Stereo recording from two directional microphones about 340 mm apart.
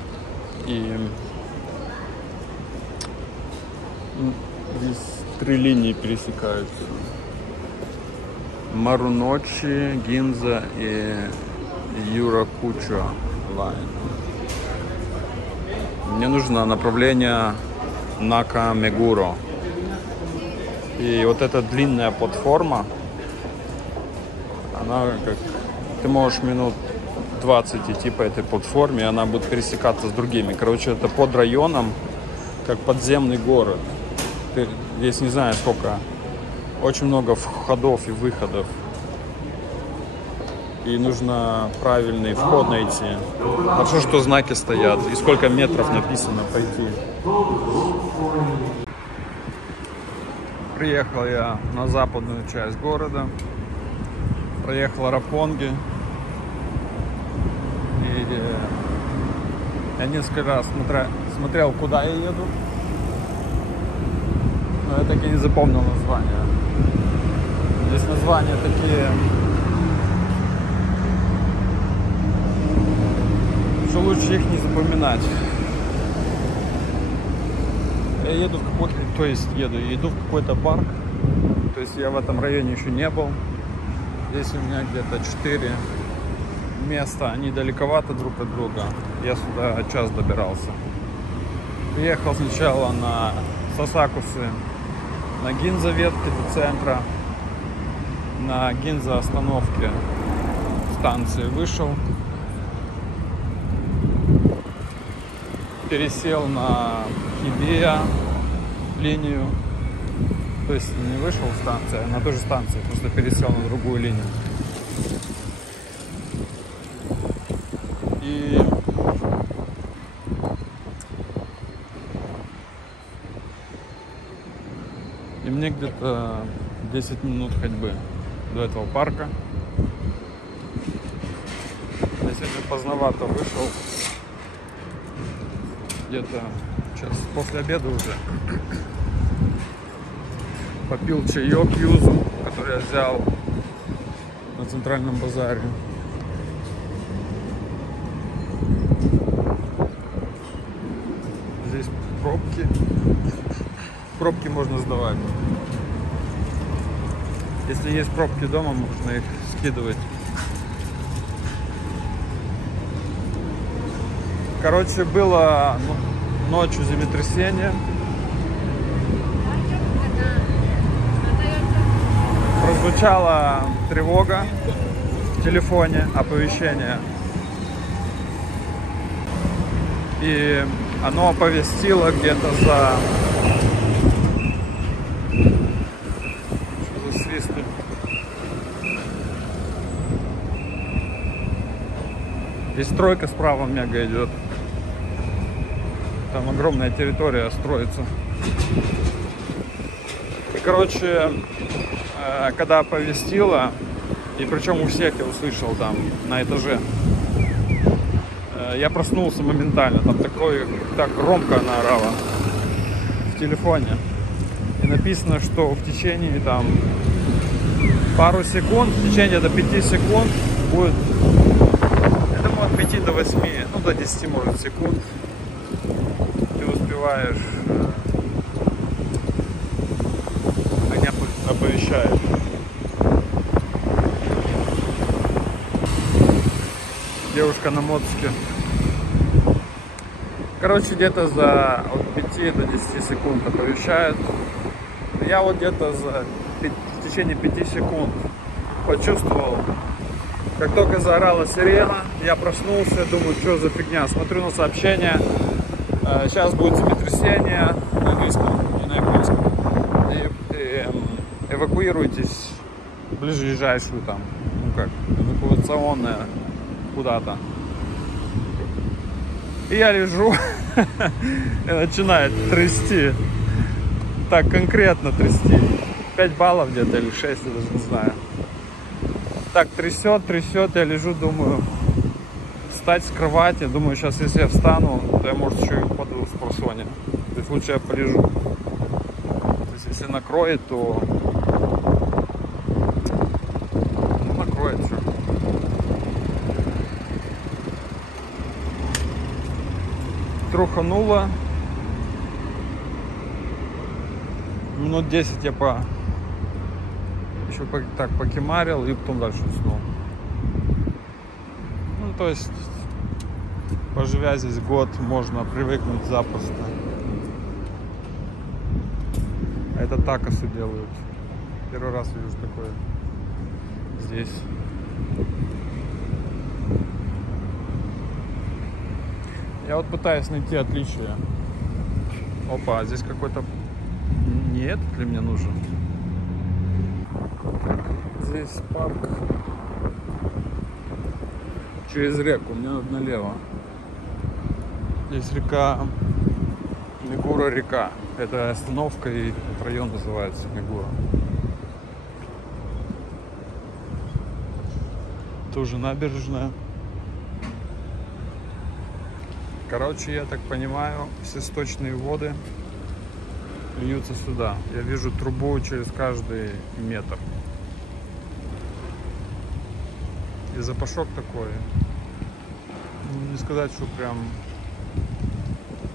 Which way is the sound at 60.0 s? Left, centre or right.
Centre.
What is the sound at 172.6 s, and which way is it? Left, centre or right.
Speech, centre.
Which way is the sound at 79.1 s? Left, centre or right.
Centre.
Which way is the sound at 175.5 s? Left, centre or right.
Centre.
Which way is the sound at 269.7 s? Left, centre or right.
Centre.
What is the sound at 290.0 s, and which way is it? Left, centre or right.
Speech, centre.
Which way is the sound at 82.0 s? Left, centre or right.
Centre.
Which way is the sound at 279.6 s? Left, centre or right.
Centre.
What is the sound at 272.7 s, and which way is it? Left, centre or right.
Speech, left.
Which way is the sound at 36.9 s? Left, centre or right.
Centre.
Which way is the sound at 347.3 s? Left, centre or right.
Centre.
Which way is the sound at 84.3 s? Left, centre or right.
Centre.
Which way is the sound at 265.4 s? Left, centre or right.
Centre.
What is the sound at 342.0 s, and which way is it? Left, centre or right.
Speech, centre.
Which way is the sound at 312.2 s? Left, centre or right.
Centre.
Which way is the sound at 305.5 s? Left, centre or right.
Centre.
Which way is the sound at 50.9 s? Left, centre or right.
Centre.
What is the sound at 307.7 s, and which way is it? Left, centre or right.
Speech, centre.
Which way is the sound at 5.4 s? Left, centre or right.
Centre.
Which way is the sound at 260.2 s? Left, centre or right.
Centre.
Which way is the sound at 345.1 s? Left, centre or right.
Centre.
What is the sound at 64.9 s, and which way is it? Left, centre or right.
Speech, centre.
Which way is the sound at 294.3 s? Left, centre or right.
Centre.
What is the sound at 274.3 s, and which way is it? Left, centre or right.
Speech, centre.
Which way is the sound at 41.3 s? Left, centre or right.
Centre.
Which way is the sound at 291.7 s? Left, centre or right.
Centre.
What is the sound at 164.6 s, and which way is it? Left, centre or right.
Speech, centre.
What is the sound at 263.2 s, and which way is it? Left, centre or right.
Speech, centre.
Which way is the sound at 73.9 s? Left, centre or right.
Centre.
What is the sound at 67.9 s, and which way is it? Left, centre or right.
Speech, centre.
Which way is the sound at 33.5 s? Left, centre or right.
Left.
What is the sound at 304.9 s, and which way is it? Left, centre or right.
Speech, centre.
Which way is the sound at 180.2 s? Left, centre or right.
Centre.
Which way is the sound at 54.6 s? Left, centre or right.
Centre.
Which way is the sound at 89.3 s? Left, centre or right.
Centre.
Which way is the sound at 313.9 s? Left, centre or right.
Centre.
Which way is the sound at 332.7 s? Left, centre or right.
Centre.